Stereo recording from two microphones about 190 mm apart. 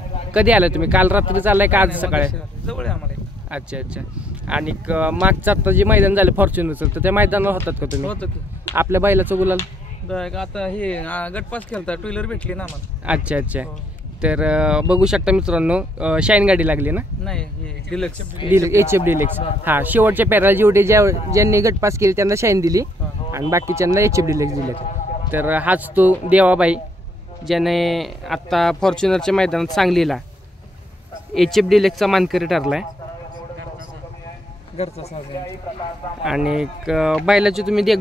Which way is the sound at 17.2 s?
5° left (ahead or behind).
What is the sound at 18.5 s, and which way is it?
Speech, 15° right (ahead or behind).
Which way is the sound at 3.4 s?
5° right (ahead or behind).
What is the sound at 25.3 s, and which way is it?
Speech, 10° right (ahead or behind).